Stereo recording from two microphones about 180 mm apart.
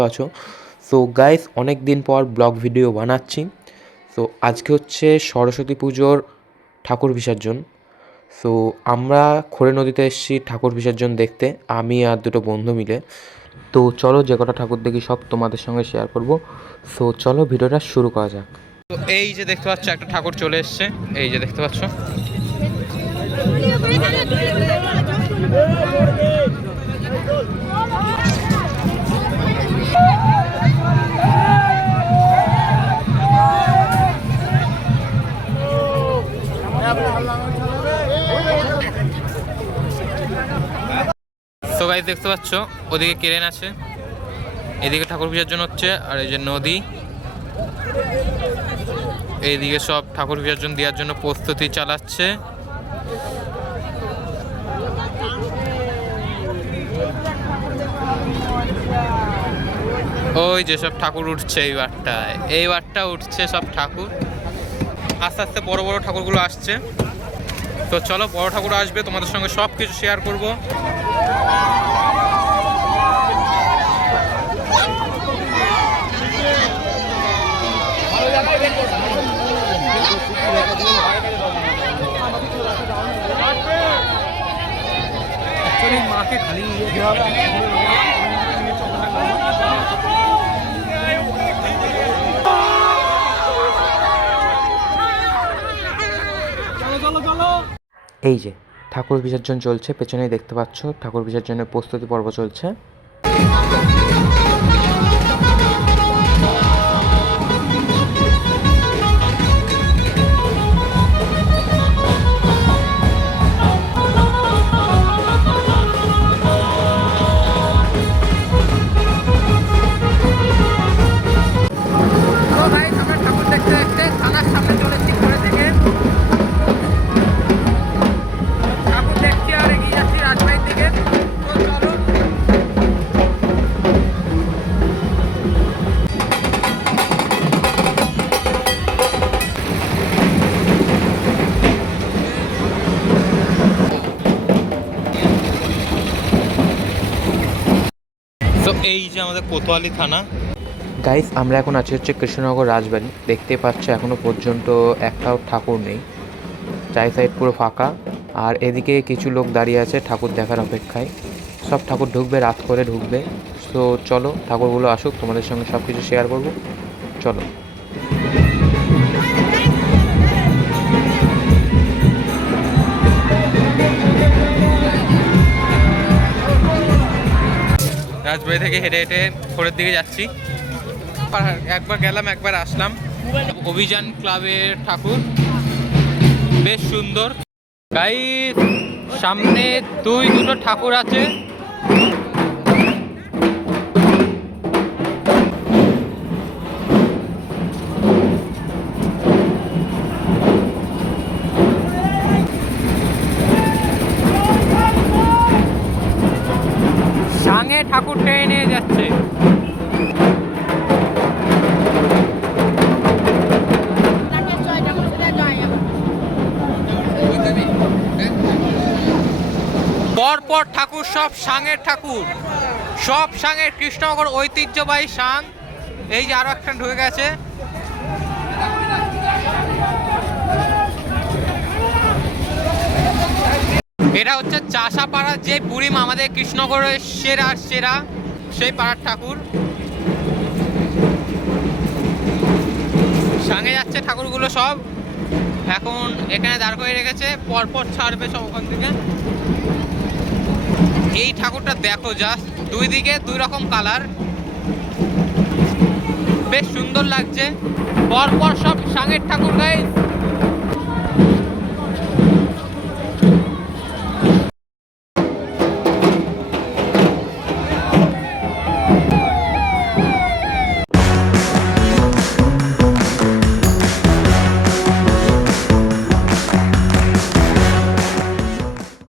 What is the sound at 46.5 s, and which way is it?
Speech, 5° right (ahead or behind).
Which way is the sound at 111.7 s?
20° left (ahead or behind).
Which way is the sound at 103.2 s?
60° left (ahead or behind).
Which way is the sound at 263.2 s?
30° right (ahead or behind).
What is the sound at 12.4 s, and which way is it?
Speech, 15° left (ahead or behind).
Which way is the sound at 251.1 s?
Centre (ahead or behind).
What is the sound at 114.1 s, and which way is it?
Music, 25° left (ahead or behind).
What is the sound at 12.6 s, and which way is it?
Speech, 5° right (ahead or behind).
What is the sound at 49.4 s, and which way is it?
Speech, centre (ahead or behind).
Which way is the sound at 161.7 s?
5° right (ahead or behind).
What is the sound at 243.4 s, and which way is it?
Speech, 5° right (ahead or behind).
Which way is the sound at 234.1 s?
5° right (ahead or behind).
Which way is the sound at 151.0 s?
20° right (ahead or behind).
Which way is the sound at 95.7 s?
10° right (ahead or behind).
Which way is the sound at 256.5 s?
5° left (ahead or behind).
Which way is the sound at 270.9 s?
Centre (ahead or behind).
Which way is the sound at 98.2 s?
10° right (ahead or behind).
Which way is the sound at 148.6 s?
35° left (ahead or behind).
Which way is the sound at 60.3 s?
Centre (ahead or behind).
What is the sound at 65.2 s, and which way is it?
Speech, centre (ahead or behind).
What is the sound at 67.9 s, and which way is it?
Speech, 10° left (ahead or behind).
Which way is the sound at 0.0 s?
Centre (ahead or behind).